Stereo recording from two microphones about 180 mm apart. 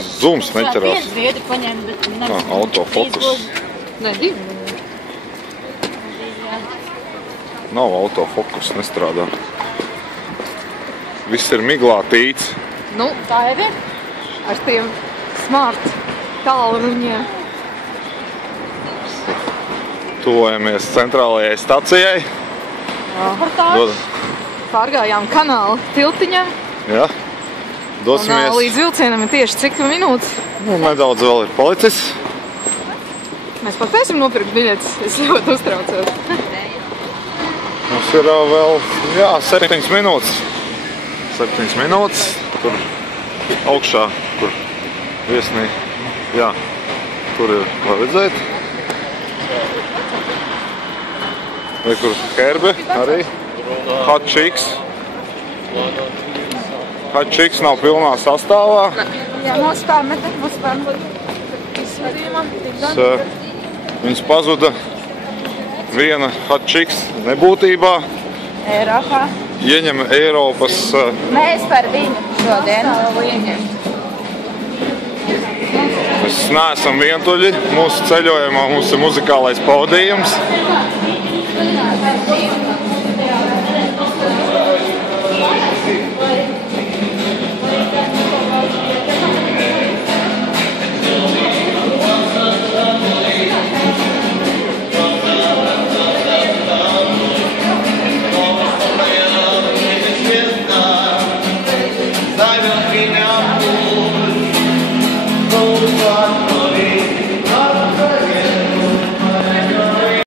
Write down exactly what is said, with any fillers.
Zooms neķerās. Viens viedi paņēma, bet nav. Ah, autofokus. Nē, divi. Nav autofokus, nestrādā. Viss ir miglātīts. Nu, tā jau ir. Ar tiem smart tālruņiem. Tuvojamies centrālajai stacijai. Reportāžs. Pārgājām kanāla tiltiņā. Jā. Dosimies. Un līdz vilcienam ir tieši cik minūtes? Nu, nedaudz vēl ir palicis. Mēs pat pēsim nopirkt biļetes. Es ļoti uztraucos. Mums ir vēl, jā, septiņas minūtes. Septiņas minūtes. Tur augšā, kur viesnī. Jā, tur ir, var redzēt. Vai kur herbe arī. Hatčiks. Hatčiks nav pilnā sastāvā. Jā, mūsu pārmete, mūsu pārmete. Viņas pazuda viena Hatčiks nebūtībā. Eiropā. Ieņem Eiropas... Mēs par viņu šodien. Mēs neesam vientuļi. Mūsu ceļojumā mums ir muzikālais pavadījums.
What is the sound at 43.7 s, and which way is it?
Speech, 10° left (ahead or behind).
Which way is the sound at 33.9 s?
10° left (ahead or behind).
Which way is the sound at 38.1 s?
Centre (ahead or behind).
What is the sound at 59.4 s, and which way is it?
A woman's voice, 20° left (ahead or behind).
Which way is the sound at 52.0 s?
10° left (ahead or behind).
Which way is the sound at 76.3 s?
10° left (ahead or behind).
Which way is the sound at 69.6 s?
Centre (ahead or behind).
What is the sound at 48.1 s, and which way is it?
A man's voice, 5° left (ahead or behind).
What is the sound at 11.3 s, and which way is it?
Speech, 5° left (ahead or behind).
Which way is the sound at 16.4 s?
10° left (ahead or behind).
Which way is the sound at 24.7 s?
10° left (ahead or behind).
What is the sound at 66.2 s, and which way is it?
Speech, centre (ahead or behind).